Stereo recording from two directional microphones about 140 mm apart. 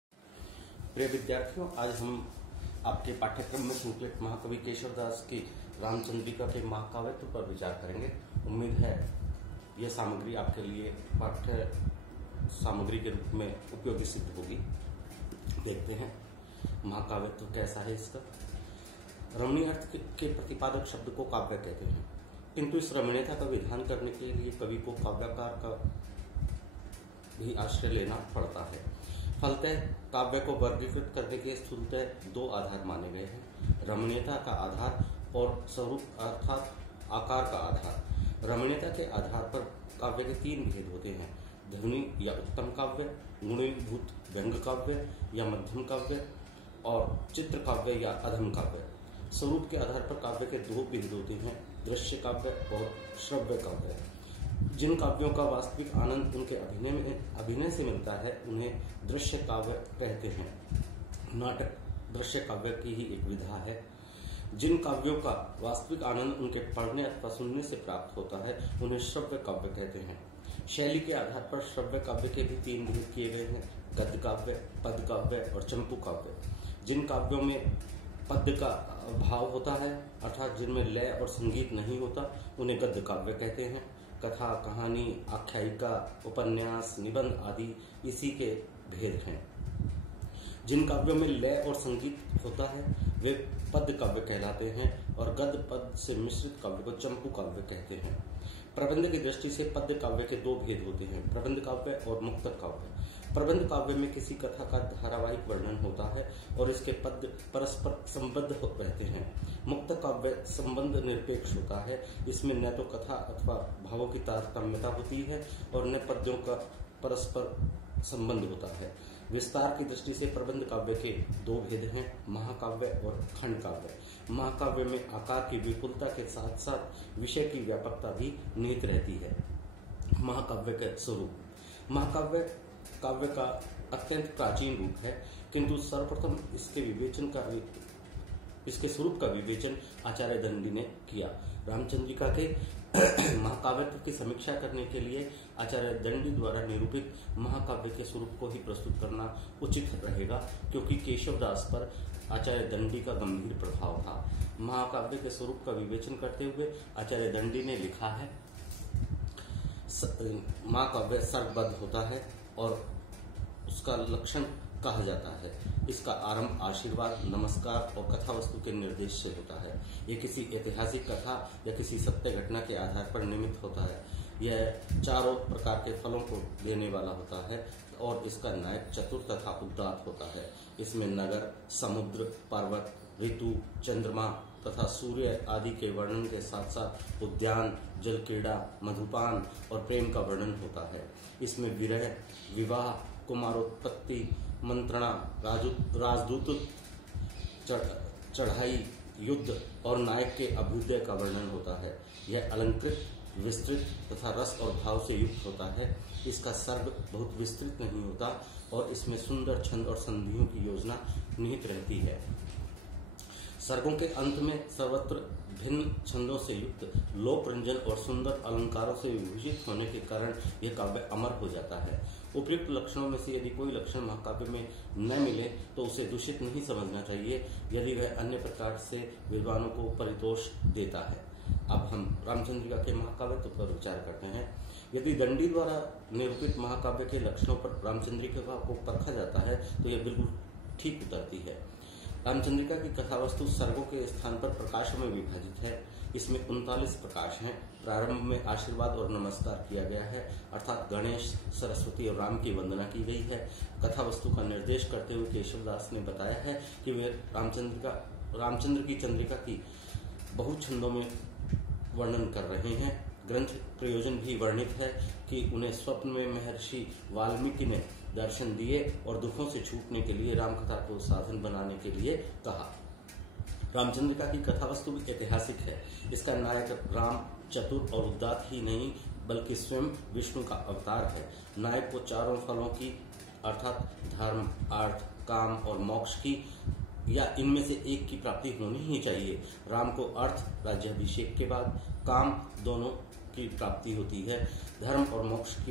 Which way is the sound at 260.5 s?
40° left (ahead or behind).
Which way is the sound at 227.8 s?
40° left (ahead or behind).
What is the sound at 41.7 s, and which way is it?
A man's voice, 45° left (ahead or behind).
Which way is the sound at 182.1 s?
40° left (ahead or behind).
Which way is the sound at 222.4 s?
45° left (ahead or behind).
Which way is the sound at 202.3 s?
45° left (ahead or behind).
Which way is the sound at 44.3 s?
45° left (ahead or behind).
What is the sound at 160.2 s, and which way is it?
A man's voice, 40° left (ahead or behind).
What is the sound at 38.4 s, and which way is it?
A man's voice, 40° left (ahead or behind).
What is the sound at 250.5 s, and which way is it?
A man's voice, 45° left (ahead or behind).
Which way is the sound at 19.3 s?
45° left (ahead or behind).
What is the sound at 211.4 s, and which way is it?
Speech, 40° left (ahead or behind).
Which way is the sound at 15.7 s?
45° left (ahead or behind).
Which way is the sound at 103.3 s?
45° left (ahead or behind).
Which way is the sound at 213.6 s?
40° left (ahead or behind).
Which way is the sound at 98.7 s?
45° left (ahead or behind).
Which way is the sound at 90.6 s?
40° left (ahead or behind).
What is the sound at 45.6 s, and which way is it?
Speech, 45° left (ahead or behind).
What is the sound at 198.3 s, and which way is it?
Speech, 40° left (ahead or behind).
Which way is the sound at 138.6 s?
45° left (ahead or behind).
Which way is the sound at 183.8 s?
40° left (ahead or behind).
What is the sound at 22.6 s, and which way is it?
A man's voice, 40° left (ahead or behind).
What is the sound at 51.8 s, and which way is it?
Speech, 45° left (ahead or behind).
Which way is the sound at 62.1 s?
45° left (ahead or behind).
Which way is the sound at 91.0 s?
40° left (ahead or behind).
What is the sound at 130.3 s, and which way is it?
Speech, 40° left (ahead or behind).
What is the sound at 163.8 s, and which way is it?
A man's voice, 40° left (ahead or behind).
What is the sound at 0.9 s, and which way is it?
A man's voice, 40° left (ahead or behind).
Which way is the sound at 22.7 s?
40° left (ahead or behind).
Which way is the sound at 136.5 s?
45° left (ahead or behind).